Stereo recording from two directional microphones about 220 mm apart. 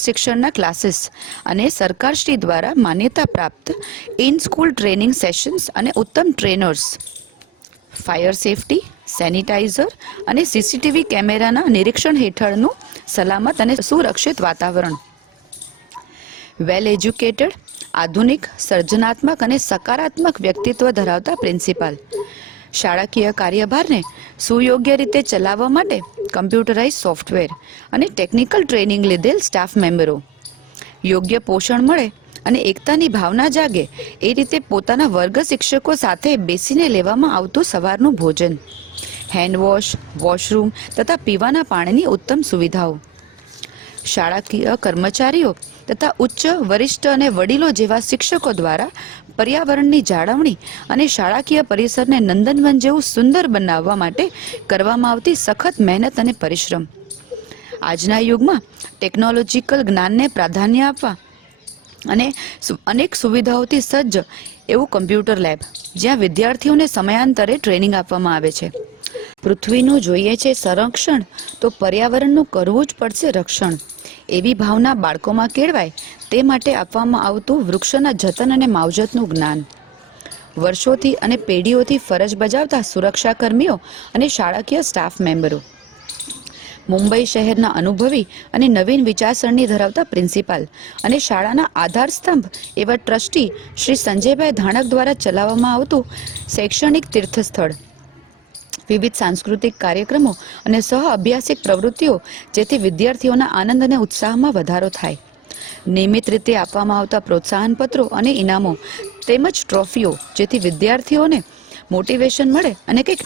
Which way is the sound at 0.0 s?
40° right (ahead or behind).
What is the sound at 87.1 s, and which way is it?
Speech, 35° right (ahead or behind).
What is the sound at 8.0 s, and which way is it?
Speech, 40° right (ahead or behind).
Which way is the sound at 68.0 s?
40° right (ahead or behind).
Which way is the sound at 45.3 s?
40° right (ahead or behind).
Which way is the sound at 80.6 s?
35° right (ahead or behind).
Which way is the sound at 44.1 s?
40° right (ahead or behind).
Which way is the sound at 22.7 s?
40° right (ahead or behind).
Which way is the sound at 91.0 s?
35° right (ahead or behind).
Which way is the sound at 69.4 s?
30° right (ahead or behind).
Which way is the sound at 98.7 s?
35° right (ahead or behind).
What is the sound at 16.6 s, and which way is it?
Speech, 40° right (ahead or behind).